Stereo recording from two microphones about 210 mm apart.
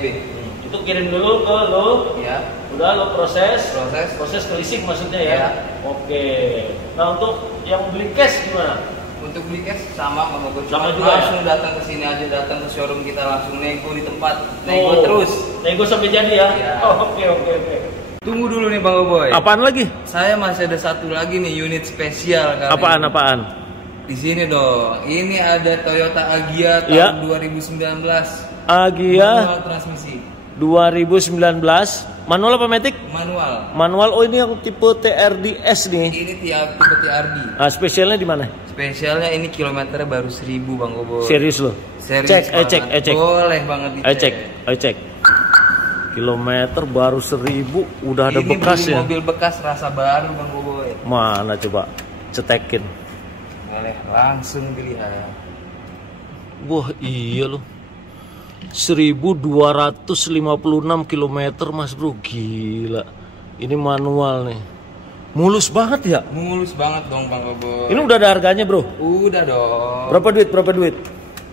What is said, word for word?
Hmm. Itu kirim dulu ke lo, ya. Udah lo proses, proses, proses ke leasing maksudnya ya. Ya. Oke. Nah untuk yang beli cash gimana? Untuk beli cash sama sama gue. Sama juga langsung ya? Datang ke sini aja, datang ke showroom kita langsung nego di tempat, nego oh. terus. Nego sampai jadi ya. Ya. Oh, oke oke oke. Tunggu dulu nih Bang Boy. Apaan lagi? Saya masih ada satu lagi nih unit spesial kali. Apaan ini. apaan? Di sini dong. Ini ada Toyota Agya tahun ya. dua ribu sembilan belas. Agya manual transmisi. dua ribu sembilan belas. Manual apa matic? Manual. Manual. Oh ini yang tipe T R D S nih. Ini tipe T R D. Ah spesialnya di mana? Spesialnya ini kilometernya baru seribu Bang Boy. Serius loh? Serius. Cek, eh cek, eh cek. Boleh banget dicek. Eh cek, eh cek. Kilometer baru seribu, udah ada ini bekas ya. Mobil bekas rasa baru Bang Boy. Mana coba cetekin. Boleh langsung dilihat. Wah iya loh. seribu dua ratus lima puluh enam kilometer Mas Bro, gila. Ini manual nih. Mulus banget ya? Mulus banget dong Bang Boy. Ini udah ada harganya Bro? Udah dong. Berapa duit? Berapa duit?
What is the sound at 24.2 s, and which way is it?
A man's voice, 25° right (ahead or behind).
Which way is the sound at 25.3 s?
45° right (ahead or behind).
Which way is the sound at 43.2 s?
10° right (ahead or behind).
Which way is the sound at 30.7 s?
5° left (ahead or behind).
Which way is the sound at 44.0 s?
10° left (ahead or behind).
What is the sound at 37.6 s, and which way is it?
A man's voice, 10° left (ahead or behind).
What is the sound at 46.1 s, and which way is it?
A man's voice, 10° left (ahead or behind).